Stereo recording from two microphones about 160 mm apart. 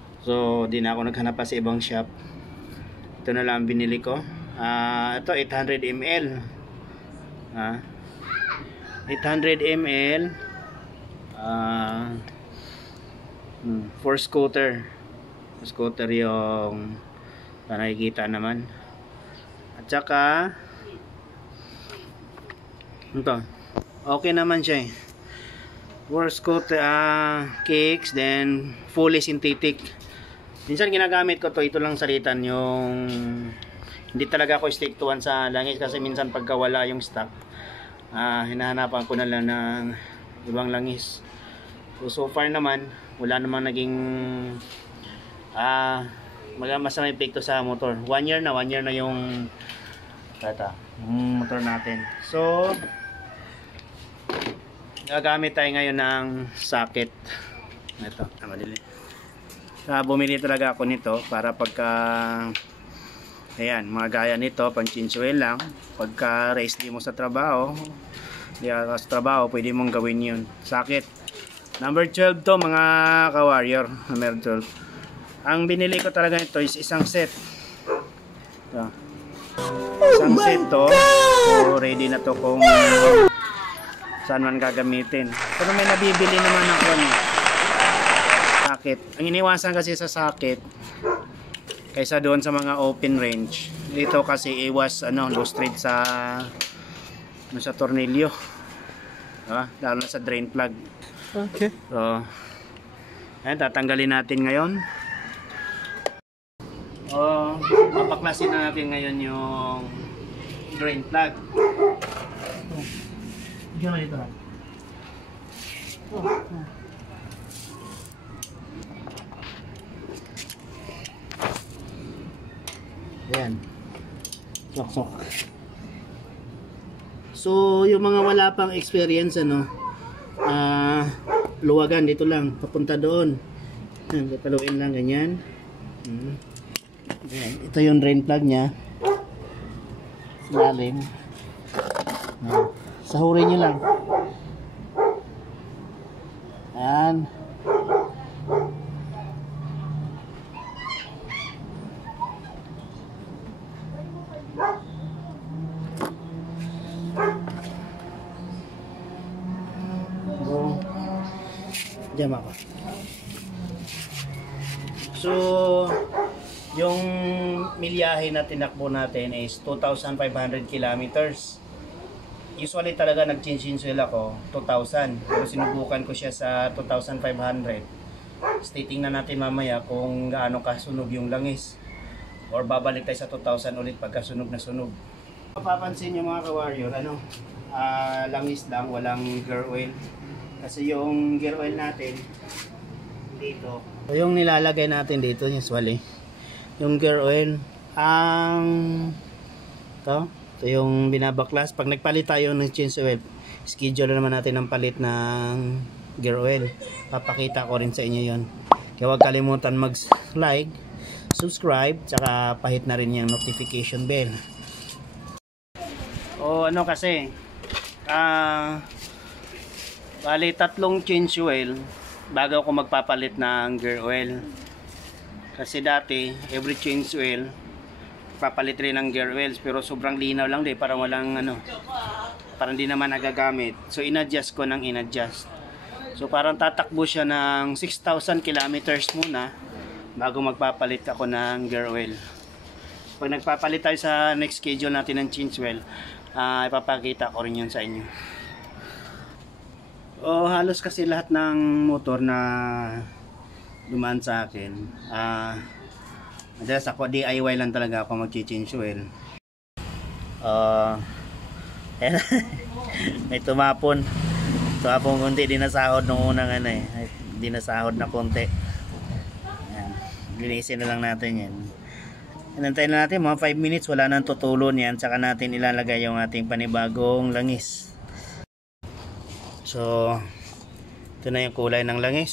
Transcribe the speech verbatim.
So di na ako naghanap pa sa ibang shop. Ito na lang binili ko. Uh, ito eight hundred milliliters. Uh, eight hundred milliliters. Uh, hmm, for scooter. Scooter yung nakikita naman. At saka ito. Okay naman siya eh. For scooter uh, kicks, then fully synthetic. Minsan ginagamit ko to, ito lang salitan yung hindi talaga ako stick to one sa langis kasi minsan pagka wala yung stock, uh, hinahanapan ko na lang ng ibang langis. So, so far naman wala namang naging uh, masama epekto sa motor. One year na, one year na yung tata, motor natin. So gagamit tayo ngayon ng socket. Ito, madali. Uh, bumili talaga ako nito para pagka ayan, mga gaya nito pang chinchuel lang, pagka race di mo sa trabaho, di ka sa trabaho pwede mong gawin yun. Socket number twelve to mga ka-warrior, number twelve. Ang binili ko talaga ito is isang set. Ito. Isang oh set to. So ready na to kung saan man gagamitin. Pero may nabibili naman ako niya socket. Ang iniwasan kasi sa socket kaysa doon sa mga open range, dito kasi iwas ano, loose thread sa ano, sa tornilyo, diba? Lalo na sa drain plug. Okay. So ayan, tatanggalin natin ngayon. Oh, papaklasin na natin ngayon yung drain plug. Diyan dito. Oh. Ayan. Sok sok. So, yung mga wala pang experience ano, ah, uh, luwagan dito lang, papunta doon. Ayan, paluin lang ganyan. Hmm. Ayan, ito yung drain plug niya. Lalim. Ayan. Sahurin nyo lang. Ayan. Diyan ako. So, yung milyahe na tinakbo natin is two thousand five hundred kilometers. Usually talaga nag-change oil ako two thousand, pero sinubukan ko siya sa two thousand five hundred. Stating na natin mamaya kung gaano kasunog yung langis, or babalik tayo sa two thousand ulit pagka sunog na sunog. Mapapansin nyo mga ka-warrior, ano, uh, langis lang, walang gear oil. Kasi yung gear oil natin dito, so yung nilalagay natin dito usually, yung gear oil, ang to ito yung binabaklas. Pag nagpalit tayo ng change oil, schedule naman natin ang palit ng gear oil. Papakita ko rin sa inyo yon. Kaya huwag kalimutan mag-like, subscribe, tsaka pahit na rin yung notification bell. O ano kasi, ah, uh, bali tatlong change oil bago ako magpapalit ng gear oil. Kasi dati, every change oil papalit rin ng gear oils, pero sobrang linaw lang din, parang walang ano, parang di naman nagagamit. So in-adjust ko ng in-adjust. So parang tatakbo siya ng six thousand kilometers muna bago magpapalit ako ng gear oil. Pag nagpapalit tayo sa next schedule natin ng change oil, uh, ipapakita ko rin yun sa inyo. O halos kasi lahat ng motor na dumaan sa akin, ah uh, madalas ako D I Y lang talaga ako mag-change oil. Uh, may tumapon. Tumapon konti, di nasahod nung unang ano eh. Di nasahod na konti. Ayan. Linisin na lang natin yan. Inantayin na natin mga five minutes, wala nang tutulon yan. Saka natin ilalagay yung ating panibagong langis. So, ito na yung kulay ng langis.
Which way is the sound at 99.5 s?
5° right (ahead or behind).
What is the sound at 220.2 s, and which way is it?
Speech, 5° right (ahead or behind).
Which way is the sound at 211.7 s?
30° right (ahead or behind).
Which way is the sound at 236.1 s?
5° left (ahead or behind).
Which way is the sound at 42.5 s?
10° right (ahead or behind).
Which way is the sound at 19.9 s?
5° right (ahead or behind).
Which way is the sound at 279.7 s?
10° right (ahead or behind).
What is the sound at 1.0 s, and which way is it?
Speech, 20° left (ahead or behind).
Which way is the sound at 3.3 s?
Centre (ahead or behind).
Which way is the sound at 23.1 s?
5° left (ahead or behind).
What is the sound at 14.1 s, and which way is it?
Speech, 5° left (ahead or behind).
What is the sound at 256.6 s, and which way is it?
Speech, centre (ahead or behind).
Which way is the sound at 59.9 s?
5° left (ahead or behind).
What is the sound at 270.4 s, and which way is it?
Speech, 5° right (ahead or behind).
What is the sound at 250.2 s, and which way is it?
Speech, 5° left (ahead or behind).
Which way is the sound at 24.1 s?
10° left (ahead or behind).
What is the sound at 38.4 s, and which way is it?
Speech, 10° right (ahead or behind).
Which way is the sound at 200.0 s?
30° right (ahead or behind).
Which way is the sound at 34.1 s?
5° right (ahead or behind).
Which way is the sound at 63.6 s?
Centre (ahead or behind).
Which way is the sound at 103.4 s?
5° right (ahead or behind).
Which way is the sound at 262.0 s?
10° right (ahead or behind).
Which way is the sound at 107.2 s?
10° left (ahead or behind).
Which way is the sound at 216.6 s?
Centre (ahead or behind).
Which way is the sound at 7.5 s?
Centre (ahead or behind).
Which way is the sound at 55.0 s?
5° right (ahead or behind).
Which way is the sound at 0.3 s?
Centre (ahead or behind).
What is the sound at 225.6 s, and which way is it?
Speech, centre (ahead or behind).